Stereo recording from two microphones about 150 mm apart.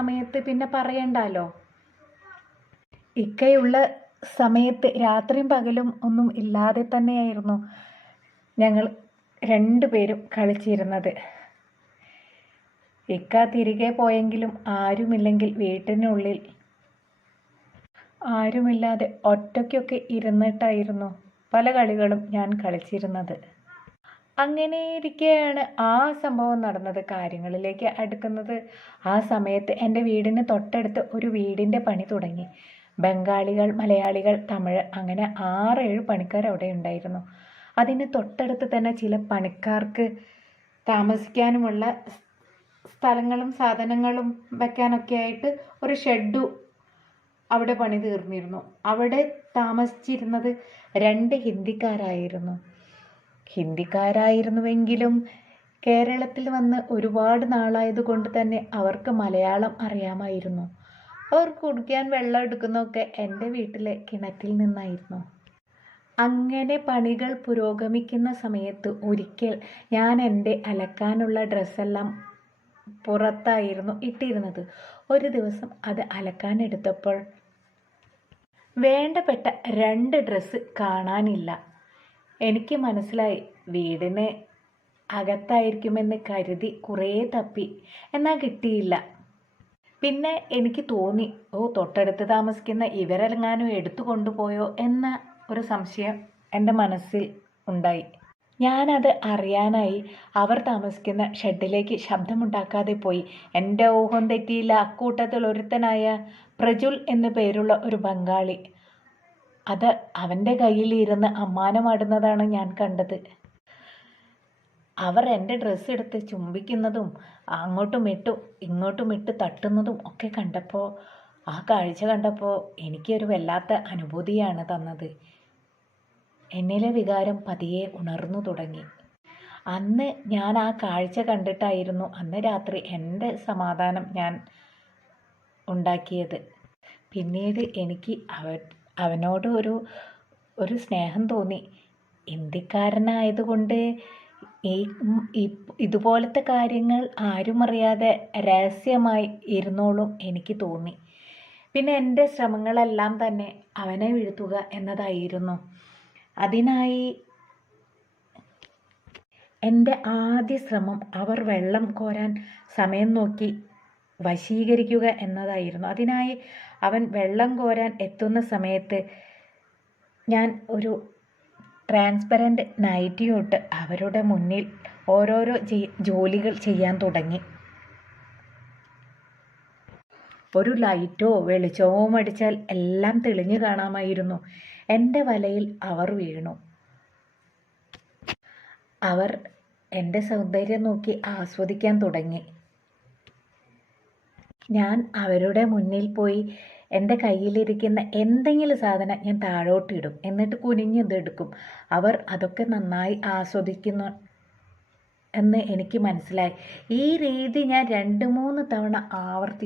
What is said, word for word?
സമയത്ത് പിന്നെ പറയണ്ടല്ലോ. ഇക്കയുള്ള സമയത്ത് രാത്രിയും പകലും ഒന്നും ഇല്ലാതെ തന്നെയായിരുന്നു ഞങ്ങൾ രണ്ടുപേരും കളിച്ചിരുന്നത്. ഇക്ക തിരികെ പോയെങ്കിലും ആരുമില്ലെങ്കിൽ വീട്ടിനുള്ളിൽ ആരുമില്ലാതെ ഒറ്റയ്ക്കൊക്കെ ഇരുന്നിട്ടായിരുന്നു പല കളികളും ഞാൻ കളിച്ചിരുന്നത്. അങ്ങനെ ഇരിക്കെയാണ് ആ സംഭവം നടന്നത്. കാര്യങ്ങളിലേക്ക് അടുക്കുന്നത് ആ സമയത്ത് എൻ്റെ വീടിന് തൊട്ടടുത്ത് ഒരു വീടിൻ്റെ പണി തുടങ്ങി. ബംഗാളികൾ, മലയാളികൾ, തമിഴ് അങ്ങനെ ആറേഴ് പണിക്കാർ അവിടെ ഉണ്ടായിരുന്നു. അതിന് തൊട്ടടുത്ത് തന്നെ ചില പണിക്കാർക്ക് താമസിക്കാനുമുള്ള സ്ഥലങ്ങളും സാധനങ്ങളും വെക്കാനൊക്കെ ആയിട്ട് ഒരു ഷെഡു അവിടെ പണി തീർന്നിരുന്നു. അവിടെ താമസിച്ചിരുന്നത് രണ്ട് ഹിന്ദിക്കാരായിരുന്നു. ഹിന്ദിക്കാരായിരുന്നുവെങ്കിലും കേരളത്തിൽ വന്ന് ഒരുപാട് നാളായതുകൊണ്ട് തന്നെ അവർക്ക് മലയാളം അറിയാമായിരുന്നു. അവർ കുടിക്കാൻ വെള്ളം എടുക്കുന്നതൊക്കെ എൻ്റെ വീട്ടിലെ കിണറ്റിൽ നിന്നായിരുന്നു. അങ്ങനെ പണികൾ പുരോഗമിക്കുന്ന സമയത്ത് ഒരിക്കൽ ഞാൻ എൻ്റെ അലക്കാനുള്ള ഡ്രസ്സെല്ലാം പുറത്തായിരുന്നു ഇട്ടിരുന്നത്. ഒരു ദിവസം അത് അലക്കാൻ എടുത്തപ്പോൾ വേണ്ടപ്പെട്ട രണ്ട് ഡ്രസ്സ് കാണാനില്ല. എനിക്ക് മനസ്സിലായി വീടിന് അകത്തായിരിക്കുമെന്ന് കരുതി കുറേ തപ്പി, എന്നാൽ കിട്ടിയില്ല. പിന്നെ എനിക്ക് തോന്നി, ഓ തൊട്ടടുത്ത് താമസിക്കുന്ന ഇവരെങ്ങാനും എടുത്തു കൊണ്ടുപോയോ എന്ന ഒരു സംശയം എൻ്റെ മനസ്സിൽ ഉണ്ടായി. ഞാനത് അറിയാനായി അവർ താമസിക്കുന്ന ഷെഡിലേക്ക് ശബ്ദമുണ്ടാക്കാതെ പോയി. എൻ്റെ ഊഹം തെറ്റിയില്ല. അക്കൂട്ടത്തിൽ ഒരുത്തനായ പ്രജുൽ എന്നു പേരുള്ള ഒരു ബംഗാളി, അത് അവൻ്റെ കയ്യിലിരുന്ന് അമ്മാനമാടുന്നതാണ് ഞാൻ കണ്ടത്. അവർ എൻ്റെ ഡ്രസ്സ് എടുത്ത് ചുംബിക്കുന്നതും അങ്ങോട്ടും ഇട്ടും ഇങ്ങോട്ടും ഇട്ട് തട്ടുന്നതും ഒക്കെ കണ്ടപ്പോൾ, ആ കാഴ്ച കണ്ടപ്പോൾ എനിക്കൊരു വല്ലാത്ത അനുഭൂതിയാണ് തന്നത്. എന്നിലെ വികാരം പതിയെ ഉണർന്നു തുടങ്ങി. അന്ന് ഞാൻ ആ കാഴ്ച കണ്ടിട്ടായിരുന്നു അന്ന് രാത്രി എൻ്റെ സമാധാനം ഞാൻ ഉണ്ടാക്കിയത്. പിന്നീട് എനിക്ക് അവ അവനോട് ഒരു ഒരു സ്നേഹം തോന്നി. ഇന്ത്യക്കാരനായതുകൊണ്ട് ഈ ഇതുപോലത്തെ കാര്യങ്ങൾ ആരും അറിയാതെ രഹസ്യമായി ഇരുന്നോളും എനിക്ക് തോന്നി. പിന്നെ എൻ്റെ ശ്രമങ്ങളെല്ലാം തന്നെ അവനെ വീഴ്ത്തുക എന്നതായിരുന്നു. അതിനായി എൻ്റെ ആദ്യ ശ്രമം അവർ വെള്ളം കോരാൻ സമയം നോക്കി വശീകരിക്കുക എന്നതായിരുന്നു. അതിനായി അവൻ വെള്ളം കോരാൻ എത്തുന്ന സമയത്ത് ഞാൻ ഒരു ട്രാൻസ്പെറൻറ്റ് നൈറ്റിയിട്ട് അവരുടെ മുന്നിൽ ഓരോരോ ജോലികൾ ചെയ്യാൻ തുടങ്ങി. ഒരു ലൈറ്റോ വെളിച്ചമോ അടിച്ചാൽ എല്ലാം തെളിഞ്ഞു കാണാമായിരുന്നു. എൻ്റെ വലയിൽ അവർ വീണു. അവർ എൻ്റെ സൗന്ദര്യം നോക്കി ആസ്വദിക്കാൻ തുടങ്ങി. ഞാൻ അവരുടെ മുന്നിൽ പോയി എൻ്റെ കയ്യിലിരിക്കുന്ന എന്തെങ്കിലും സാധനം ഞാൻ താഴോട്ടിടും, എന്നിട്ട് കുനിഞ്ഞെടുക്കും. അവർ അതൊക്കെ നന്നായി ആസ്വദിക്കുന്നു എന്ന് എനിക്ക് മനസ്സിലായി. ഈ രീതി ഞാൻ രണ്ട് മൂന്ന് തവണ ആവർത്തി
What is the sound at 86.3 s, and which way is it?
Speech, centre (ahead or behind).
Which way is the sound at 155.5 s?
20° right (ahead or behind).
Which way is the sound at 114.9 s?
Centre (ahead or behind).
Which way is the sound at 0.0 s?
20° right (ahead or behind).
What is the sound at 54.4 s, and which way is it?
A woman's voice, 25° right (ahead or behind).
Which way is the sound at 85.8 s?
15° right (ahead or behind).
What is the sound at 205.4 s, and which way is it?
Speech, 20° right (ahead or behind).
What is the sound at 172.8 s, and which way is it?
A woman's voice, 25° right (ahead or behind).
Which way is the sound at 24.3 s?
5° right (ahead or behind).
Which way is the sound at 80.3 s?
Centre (ahead or behind).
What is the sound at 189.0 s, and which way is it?
Speech, 20° right (ahead or behind).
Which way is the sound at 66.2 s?
25° right (ahead or behind).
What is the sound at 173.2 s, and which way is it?
A woman's voice, centre (ahead or behind).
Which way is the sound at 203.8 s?
10° right (ahead or behind).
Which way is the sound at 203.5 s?
Centre (ahead or behind).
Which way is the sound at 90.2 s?
5° right (ahead or behind).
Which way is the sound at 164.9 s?
25° right (ahead or behind).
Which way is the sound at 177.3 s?
Centre (ahead or behind).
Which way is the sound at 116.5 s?
Centre (ahead or behind).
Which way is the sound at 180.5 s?
25° right (ahead or behind).